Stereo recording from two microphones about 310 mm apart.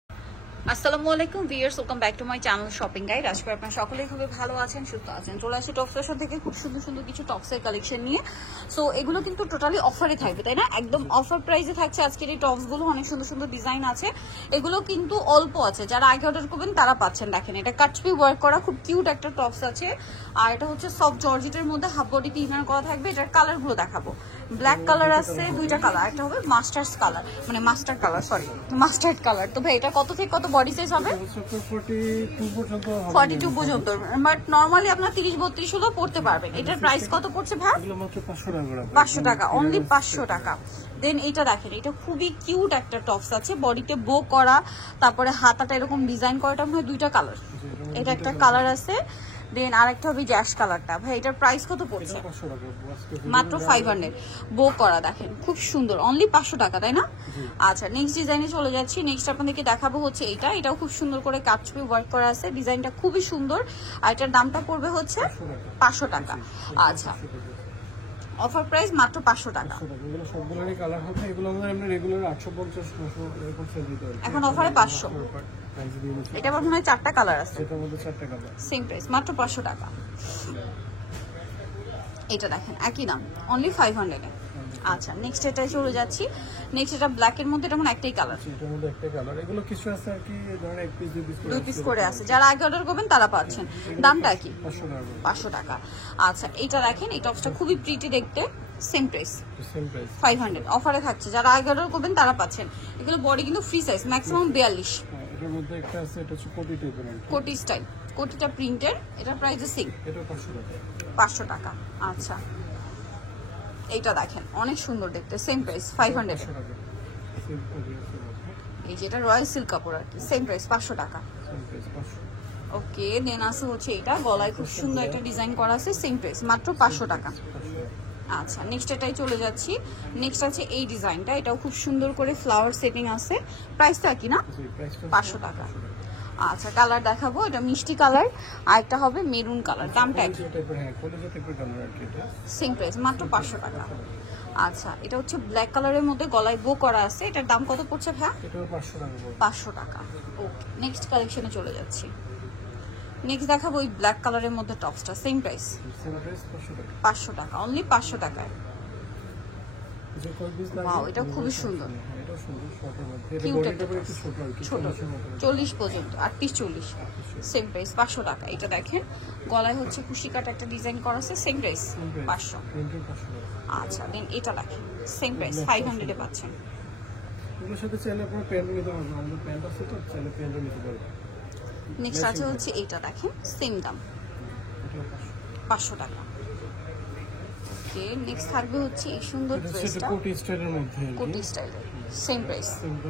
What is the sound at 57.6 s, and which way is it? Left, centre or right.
A woman's voice, centre.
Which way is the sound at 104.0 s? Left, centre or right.
Centre.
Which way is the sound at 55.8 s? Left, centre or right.
Left.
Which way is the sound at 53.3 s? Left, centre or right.
Centre.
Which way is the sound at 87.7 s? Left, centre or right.
Left.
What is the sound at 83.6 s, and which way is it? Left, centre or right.
A woman's voice, left.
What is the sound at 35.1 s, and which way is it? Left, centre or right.
A woman's voice, left.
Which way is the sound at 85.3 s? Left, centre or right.
Centre.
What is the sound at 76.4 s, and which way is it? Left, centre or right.
A woman's voice, centre.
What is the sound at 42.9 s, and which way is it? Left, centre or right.
A woman's voice, left.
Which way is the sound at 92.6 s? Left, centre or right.
Left.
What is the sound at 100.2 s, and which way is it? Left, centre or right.
A woman's voice, centre.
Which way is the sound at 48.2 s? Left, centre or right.
Centre.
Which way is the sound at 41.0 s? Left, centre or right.
Left.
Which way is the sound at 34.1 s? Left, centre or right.
Centre.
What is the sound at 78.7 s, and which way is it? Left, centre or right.
A woman's voice, centre.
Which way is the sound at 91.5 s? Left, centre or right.
Centre.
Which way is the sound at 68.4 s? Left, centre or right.
Left.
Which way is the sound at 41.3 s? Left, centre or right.
Centre.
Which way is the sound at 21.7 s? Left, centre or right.
Centre.